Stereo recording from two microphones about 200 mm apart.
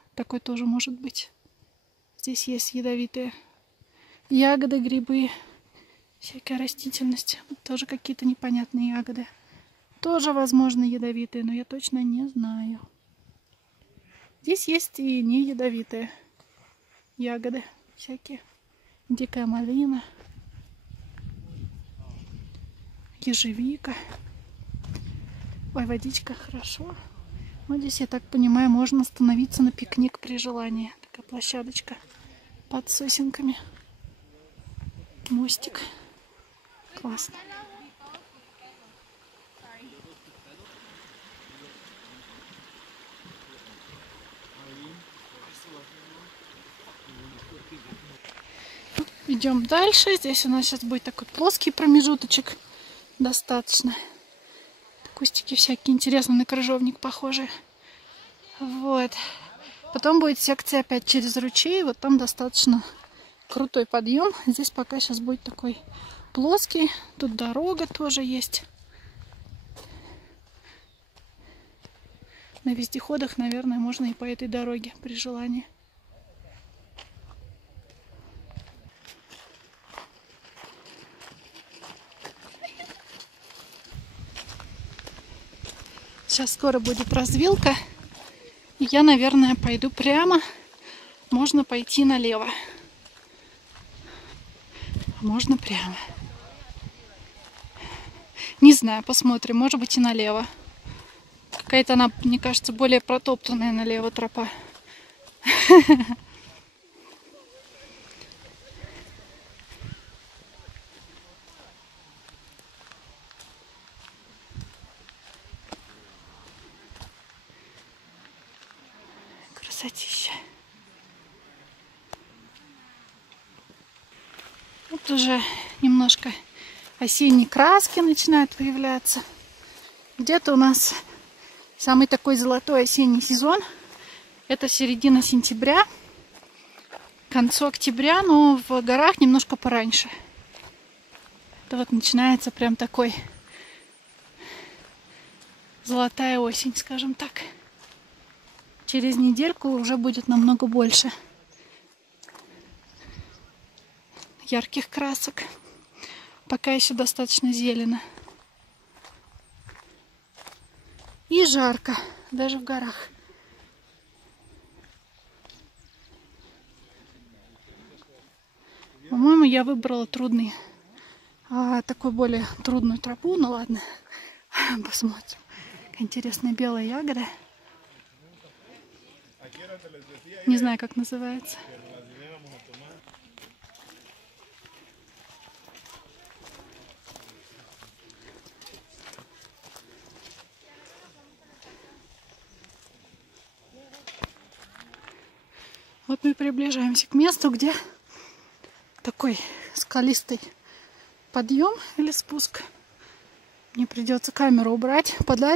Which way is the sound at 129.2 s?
Centre (ahead or behind).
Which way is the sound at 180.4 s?
5° right (ahead or behind).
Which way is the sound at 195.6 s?
10° left (ahead or behind).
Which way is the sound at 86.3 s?
Centre (ahead or behind).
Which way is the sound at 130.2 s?
15° right (ahead or behind).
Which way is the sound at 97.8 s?
5° left (ahead or behind).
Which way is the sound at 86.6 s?
Centre (ahead or behind).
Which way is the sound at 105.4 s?
5° left (ahead or behind).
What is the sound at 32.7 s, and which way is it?
Speech, 25° right (ahead or behind).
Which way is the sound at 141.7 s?
5° right (ahead or behind).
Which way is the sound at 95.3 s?
5° left (ahead or behind).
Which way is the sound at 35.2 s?
30° right (ahead or behind).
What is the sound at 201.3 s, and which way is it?
A woman's voice, 20° right (ahead or behind).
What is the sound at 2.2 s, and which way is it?
Speech, 10° left (ahead or behind).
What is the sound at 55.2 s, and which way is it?
Speech, 10° right (ahead or behind).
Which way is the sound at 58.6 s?
5° right (ahead or behind).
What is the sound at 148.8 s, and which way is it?
Speech, 10° right (ahead or behind).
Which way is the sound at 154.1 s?
10° left (ahead or behind).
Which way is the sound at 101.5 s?
5° left (ahead or behind).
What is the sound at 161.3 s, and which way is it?
Speech, 25° right (ahead or behind).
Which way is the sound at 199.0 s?
10° right (ahead or behind).